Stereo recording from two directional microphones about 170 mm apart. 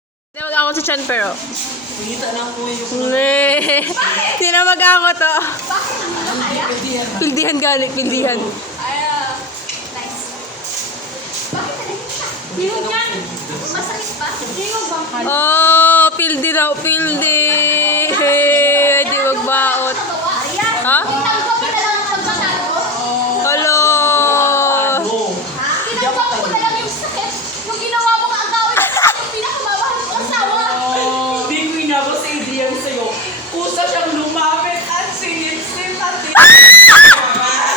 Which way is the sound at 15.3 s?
15° left (ahead or behind).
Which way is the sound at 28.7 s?
15° left (ahead or behind).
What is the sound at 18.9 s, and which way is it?
Music, 15° left (ahead or behind).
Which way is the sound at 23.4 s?
15° left (ahead or behind).